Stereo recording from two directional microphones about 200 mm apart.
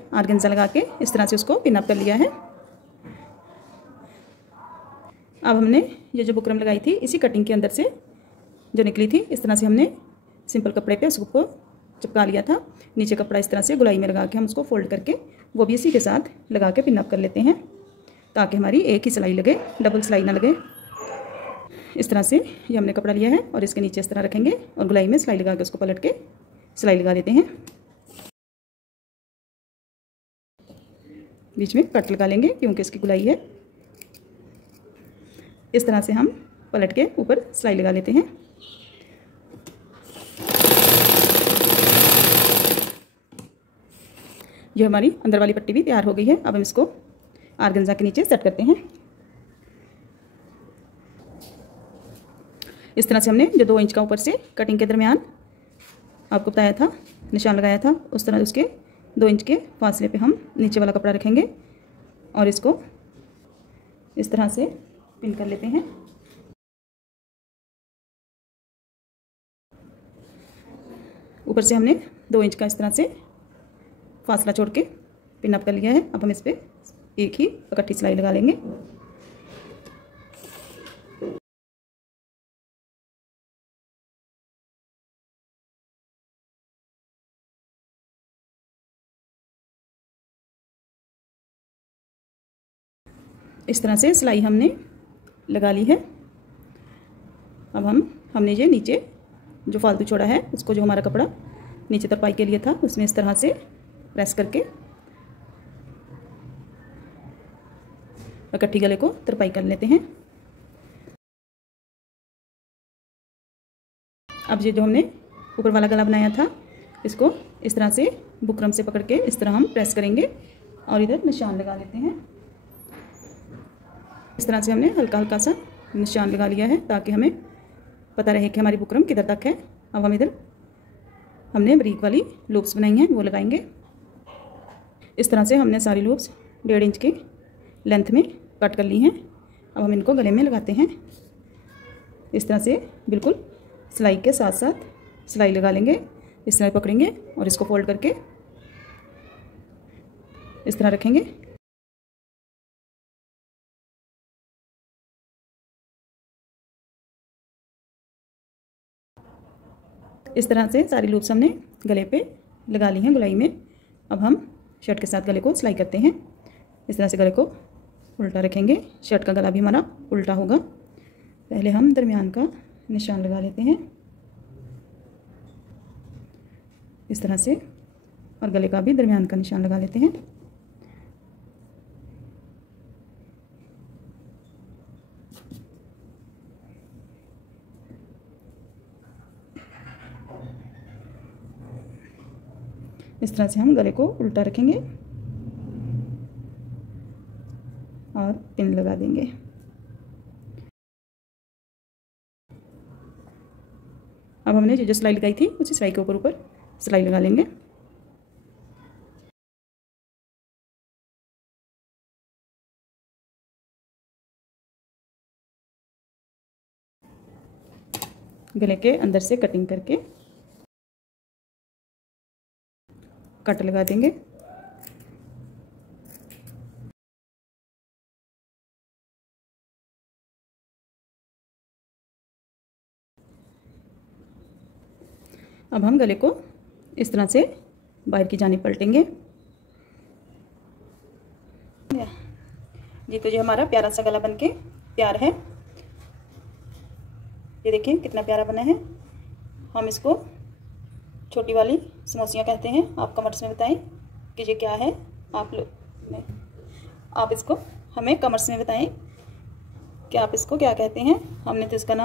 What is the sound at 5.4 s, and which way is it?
A woman's voice, 55° left (ahead or behind).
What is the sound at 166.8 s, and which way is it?
A woman's voice, 60° left (ahead or behind).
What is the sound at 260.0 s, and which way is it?
A woman's voice, 30° left (ahead or behind).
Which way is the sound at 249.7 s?
30° left (ahead or behind).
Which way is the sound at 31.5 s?
60° left (ahead or behind).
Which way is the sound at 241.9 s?
Centre (ahead or behind).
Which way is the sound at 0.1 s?
55° left (ahead or behind).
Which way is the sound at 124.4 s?
50° left (ahead or behind).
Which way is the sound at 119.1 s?
55° left (ahead or behind).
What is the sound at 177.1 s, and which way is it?
A woman's voice, 60° left (ahead or behind).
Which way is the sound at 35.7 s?
55° left (ahead or behind).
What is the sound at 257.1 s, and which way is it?
A woman's voice, 20° left (ahead or behind).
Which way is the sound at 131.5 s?
55° left (ahead or behind).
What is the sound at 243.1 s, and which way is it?
A woman's voice, 30° left (ahead or behind).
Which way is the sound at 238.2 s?
60° left (ahead or behind).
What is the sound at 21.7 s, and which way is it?
A woman's voice, 60° left (ahead or behind).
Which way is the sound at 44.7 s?
55° left (ahead or behind).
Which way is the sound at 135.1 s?
60° left (ahead or behind).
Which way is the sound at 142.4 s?
55° left (ahead or behind).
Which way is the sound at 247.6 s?
35° left (ahead or behind).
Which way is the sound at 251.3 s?
30° left (ahead or behind).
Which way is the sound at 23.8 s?
60° left (ahead or behind).